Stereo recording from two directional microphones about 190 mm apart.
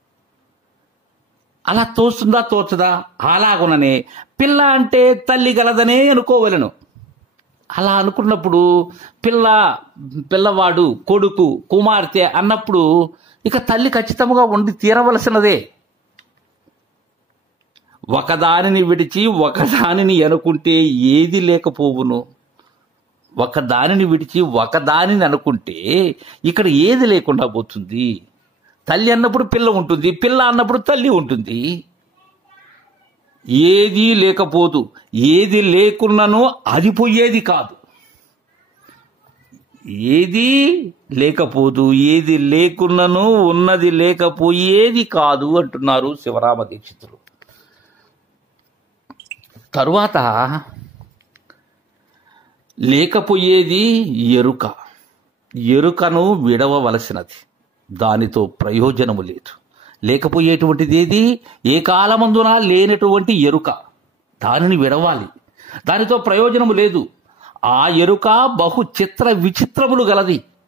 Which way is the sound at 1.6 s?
35° right (ahead or behind).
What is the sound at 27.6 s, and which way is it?
Speech, 35° right (ahead or behind).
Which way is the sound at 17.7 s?
30° right (ahead or behind).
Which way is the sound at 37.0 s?
55° right (ahead or behind).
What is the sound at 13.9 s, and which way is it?
Speech, 15° right (ahead or behind).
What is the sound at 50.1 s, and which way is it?
Speech, 15° right (ahead or behind).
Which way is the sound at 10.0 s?
20° right (ahead or behind).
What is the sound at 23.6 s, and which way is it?
Speech, 35° right (ahead or behind).